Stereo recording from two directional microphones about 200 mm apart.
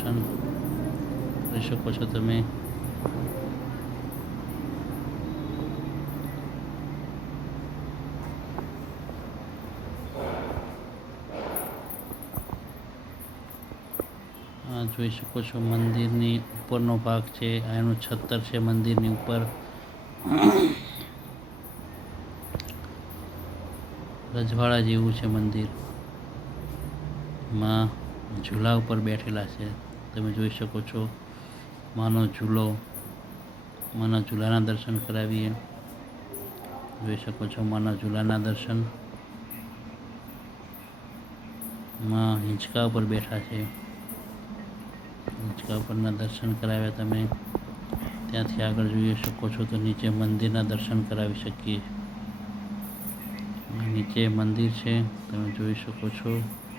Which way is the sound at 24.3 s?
5° left (ahead or behind).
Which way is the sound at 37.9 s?
5° left (ahead or behind).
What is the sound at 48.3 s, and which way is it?
Speech, 5° left (ahead or behind).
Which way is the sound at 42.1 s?
5° left (ahead or behind).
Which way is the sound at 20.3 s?
20° right (ahead or behind).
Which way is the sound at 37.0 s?
5° left (ahead or behind).